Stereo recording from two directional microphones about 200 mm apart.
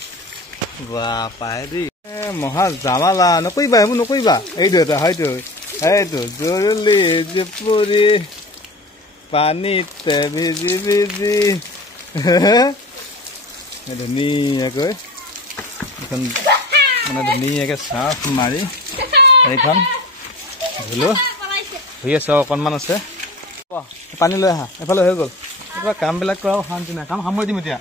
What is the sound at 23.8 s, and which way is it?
Speech, 15° left (ahead or behind).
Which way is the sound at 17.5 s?
5° left (ahead or behind).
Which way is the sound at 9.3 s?
30° left (ahead or behind).